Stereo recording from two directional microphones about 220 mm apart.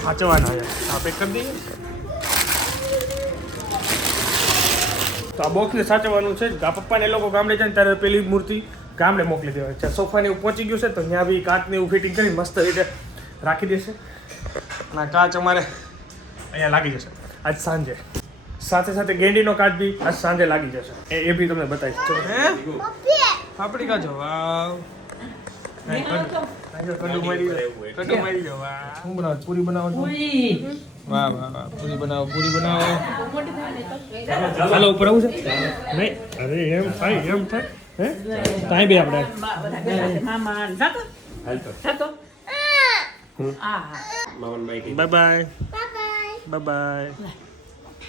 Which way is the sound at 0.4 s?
Centre (ahead or behind).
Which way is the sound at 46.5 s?
25° right (ahead or behind).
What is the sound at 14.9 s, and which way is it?
Speech, 5° right (ahead or behind).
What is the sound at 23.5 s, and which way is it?
Speech, 5° right (ahead or behind).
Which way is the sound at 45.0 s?
30° right (ahead or behind).